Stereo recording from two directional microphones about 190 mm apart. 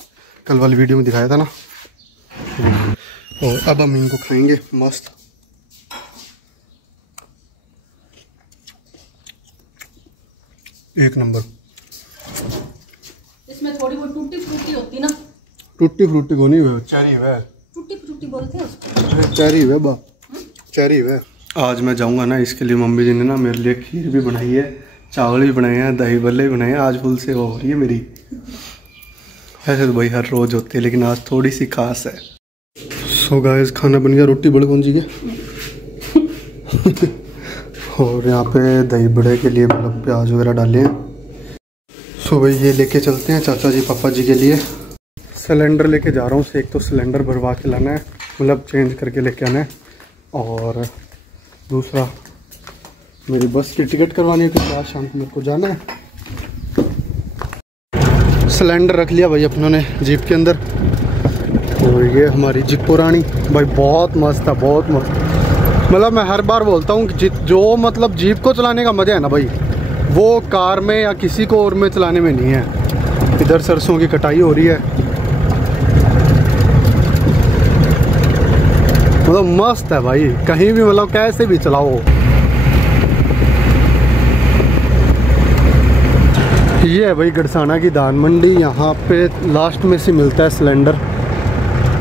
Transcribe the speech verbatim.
कल वाली वीडियो में दिखाया था ना। और अब हम इनको खाएंगे मस्त। एक नंबर। इसमें थोड़ी बहुत टूटी फ्रूटी होती ना। टूटी फ्रूटी को नहीं, चेरी है। टूटी फ्रूटी बोलते हैं उसको। चेरी है बा, चेरी है। आज मैं जाऊंगा ना, इसके लिए मम्मी जी ने ना मेरे लिए खीर भी बनाई है, चावल भी बनाए हैं, दही बल्ले भी बनाए हैं। आज फुल सेवा हो रही है मेरी। ऐसे तो भाई हर रोज होती है, लेकिन आज थोड़ी सी खास है। सो गाइस खाना बन गया। रोटी बड़े कौन जी के और यहाँ पे दही बड़े के लिए मतलब प्याज वगैरह डाले हैं। सो भाई ये लेके चलते हैं चाचा जी पापा जी के लिए। सिलेंडर लेके जा रहा हूँ। एक तो सिलेंडर भरवा के लाना है, मतलब चेंज करके लेके आना है, और दूसरा मेरी बस की टिकट करवानी है क्योंकि आज शाम को मेरे को जाना है। सिलेंडर रख लिया भाई अपनों ने जीप के अंदर। और ये हमारी जिप्पो रानी भाई बहुत मस्त है, बहुत मस्त। मतलब मैं हर बार बोलता हूँ कि जो मतलब जीप को चलाने का मज़ा है ना भाई, वो कार में या किसी को और में चलाने में नहीं है। इधर सरसों की कटाई हो रही है, मतलब मस्त है भाई। कहीं भी मतलब कैसे भी चलाओ। ये है भाई गड़साना की धान मंडी। यहाँ पे लास्ट में से मिलता है सिलेंडर।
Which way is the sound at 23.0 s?
5° left (ahead or behind).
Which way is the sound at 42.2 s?
Centre (ahead or behind).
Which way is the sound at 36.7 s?
30° left (ahead or behind).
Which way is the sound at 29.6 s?
5° right (ahead or behind).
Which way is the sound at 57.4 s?
20° left (ahead or behind).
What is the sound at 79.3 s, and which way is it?
Speech, 10° left (ahead or behind).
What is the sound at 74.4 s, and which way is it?
Speech, 15° left (ahead or behind).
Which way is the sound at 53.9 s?
25° left (ahead or behind).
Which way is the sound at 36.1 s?
50° left (ahead or behind).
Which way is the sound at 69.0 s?
10° left (ahead or behind).